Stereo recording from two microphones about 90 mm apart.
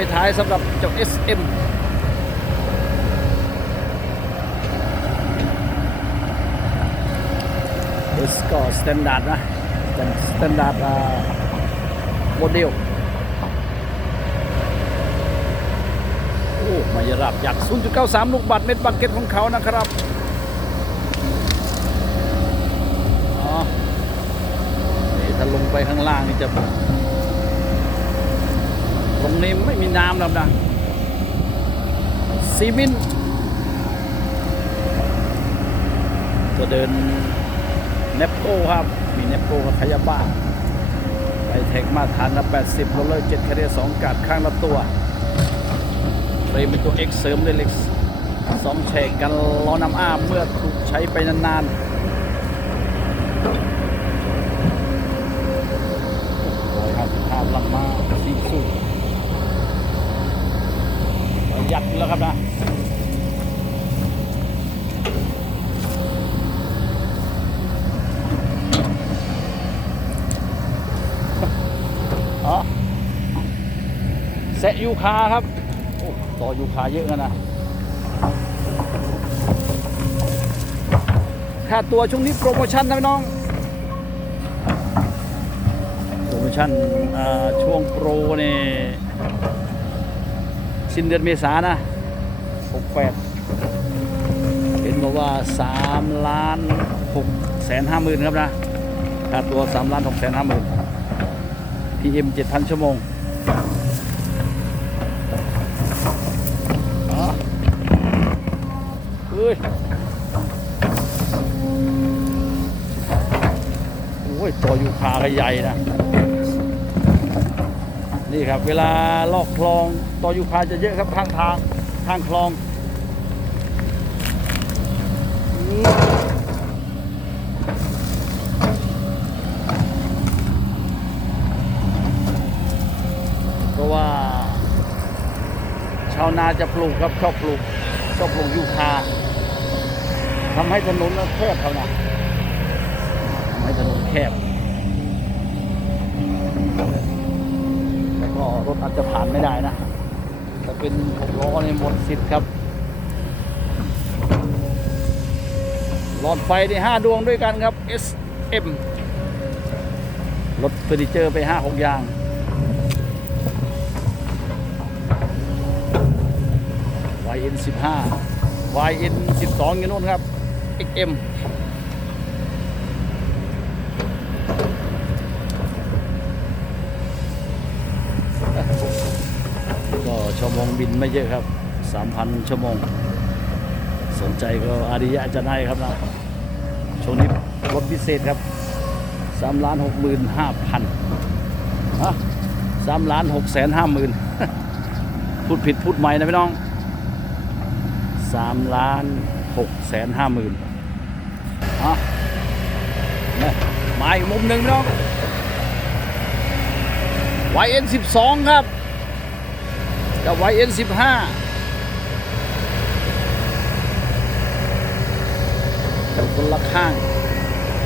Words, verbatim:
ท้ายสำหรับเจ้า เอส เอ็มก็สแตนดาร์ดนะเป็นสแตนดาร์ดโมเดลโอ้มายราบยักษ์ ศูนย์จุดเก้าสาม ลูกบาศก์เมตรบักเก็ตของเขานะครับอ๋อนี่ถ้าลงไปข้างล่างนี่จะตรงนี้ไม่มีน้ำแล้วนะซีมินจะเดินเนปโก้ครับมีเนปโก้กับขยาบ้าไปเทคมาฐานละแปดสิบโรลเลอร์เจ็ดแคเรียสองกาดข้างละตัวเฟรมเป็นตัว X เสริมด้วยเล็กสองแฉกกันล้อนำอ้าเมื่อถูกใช้ไปนานๆร้อยห้าสิบห้าลำมาสี่สูบประหยัดแล้วครับนะแซะยูคาครับโอ้ต่อยูคาเยอะนะค่าตัวช่วงนี้โปรโมชั่นนะพี่น้องโปรโมชั่นช่วงโปรเนี่ยสิ้นเดือนเมษานะหกแปดเห็นบอกว่าสามล้านหกแสนห้าหมื่นครับนะค่าตัวสามล้านหกแสนห้าหมื่นพีเอ็มเจ็ดพันชั่วโมงเฮ้ยโอ้ยตัวยูคาก็ใหญ่นะนี่ครับเวลาลอกคลองตัวยูคาจะเยอะครับข้างทางข้างคลองเพราะว่าชาวนาจะปลูกครับชอบปลูกชอบปลูกยูคาทำให้ถนนแคบเขานะทำให้ถนนแคบแล้วก็รถอาจจะผ่านไม่ได้นะแต่เป็นหกล้อเนี่ยหมดสิทธิ์ครับหลอดไฟได้ห้าดวงด้วยกันครับ เอส เอ็ม รถเฟอร์นิเจอร์ไปห้าหกอย่างวาย เอ็น สิบห้า วาย เอ็น สิบสองอย่างนู้นครับ เอ็กซ์ เอ็ม ก็ชั่วโมงบินไม่เยอะครับ สามพัน ชั่วโมงสนใจก็อาริยะจะได้ครับนะช่วงนี้รถพิเศษครับ สามล้านหกหมื่นห้าพัน ฮะ สามล้านหกแสนห้าหมื่น พูดผิดพูดใหม่นะพี่น้องสามล้านหกแสนห้าหมื่นอ่ะมาอีกมุมหนึ่งน้อง วาย เอ็น สิบสอง ครับกับ วาย เอ็น สิบห้า กับคนละข้าง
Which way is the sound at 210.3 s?
10° left (ahead or behind).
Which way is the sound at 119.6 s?
25° left (ahead or behind).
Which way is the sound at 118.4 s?
Centre (ahead or behind).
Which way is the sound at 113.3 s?
Centre (ahead or behind).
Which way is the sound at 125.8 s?
35° left (ahead or behind).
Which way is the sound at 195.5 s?
5° right (ahead or behind).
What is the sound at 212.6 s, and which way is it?
Vehicle, 20° left (ahead or behind).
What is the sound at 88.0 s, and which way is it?
Speech, 10° left (ahead or behind).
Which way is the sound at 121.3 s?
10° right (ahead or behind).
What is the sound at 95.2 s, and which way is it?
Speech, centre (ahead or behind).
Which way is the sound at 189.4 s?
20° right (ahead or behind).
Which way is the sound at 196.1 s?
5° right (ahead or behind).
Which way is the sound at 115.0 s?
Centre (ahead or behind).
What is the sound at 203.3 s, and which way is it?
Vehicle, centre (ahead or behind).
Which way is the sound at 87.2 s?
15° left (ahead or behind).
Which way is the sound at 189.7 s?
30° right (ahead or behind).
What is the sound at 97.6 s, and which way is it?
Speech, 5° left (ahead or behind).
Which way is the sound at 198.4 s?
15° right (ahead or behind).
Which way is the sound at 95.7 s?
15° left (ahead or behind).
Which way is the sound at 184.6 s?
10° right (ahead or behind).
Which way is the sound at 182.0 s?
Centre (ahead or behind).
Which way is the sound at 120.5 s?
10° left (ahead or behind).